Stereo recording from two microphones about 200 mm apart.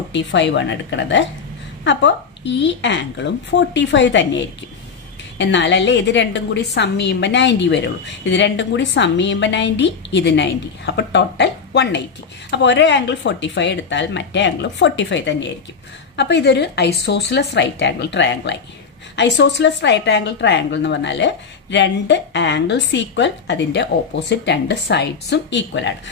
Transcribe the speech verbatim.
Forty five ആണ് എടുക്കുന്നത്. അപ്പോൾ ഈ ആംഗിളും ഫോർട്ടി ഫൈവ് തന്നെയായിരിക്കും. എന്നാലല്ലേ ഇത് രണ്ടും കൂടി സം ചെയ്യുമ്പോൾ നയൻറ്റി വരുള്ളൂ. ഇത് രണ്ടും കൂടി സം ചെയ്യുമ്പോൾ നയൻറ്റി, ഇത് നയൻറ്റി. അപ്പോൾ ടോട്ടൽ വൺ എയ്റ്റി. അപ്പോൾ ഒരേ ആംഗിൾ ഫോർട്ടി ഫൈവ് എടുത്താൽ മറ്റേ ആംഗിളും ഫോർട്ടി ഫൈവ് തന്നെയായിരിക്കും. അപ്പോൾ ഇതൊരു isosceles right angle ട്രയാങ്കിളായി. Isosceles right angle triangle എന്ന് പറഞ്ഞാൽ രണ്ട് ആംഗിൾസ് ഈക്വൽ, അതിന്റെ ഓപ്പോസിറ്റ് രണ്ട് സൈഡ്സും ഈക്വൽ ആണ്.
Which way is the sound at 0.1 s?
65° left (ahead or behind).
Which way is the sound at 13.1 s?
60° left (ahead or behind).